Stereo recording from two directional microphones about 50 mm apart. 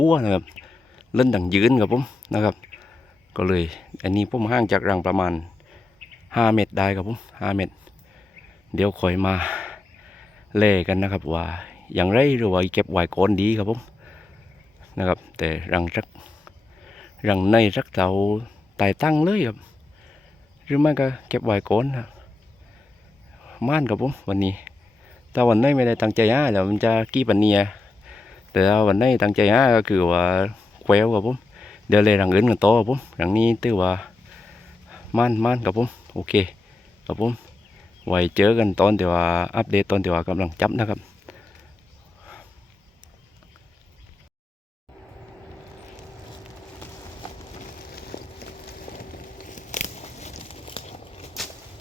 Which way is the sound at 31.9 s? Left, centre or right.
Centre.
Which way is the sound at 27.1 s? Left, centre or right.
Right.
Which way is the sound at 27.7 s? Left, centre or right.
Centre.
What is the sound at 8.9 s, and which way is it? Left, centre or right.
Speech, right.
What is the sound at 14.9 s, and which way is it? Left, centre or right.
Speech, right.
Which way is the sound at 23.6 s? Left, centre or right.
Right.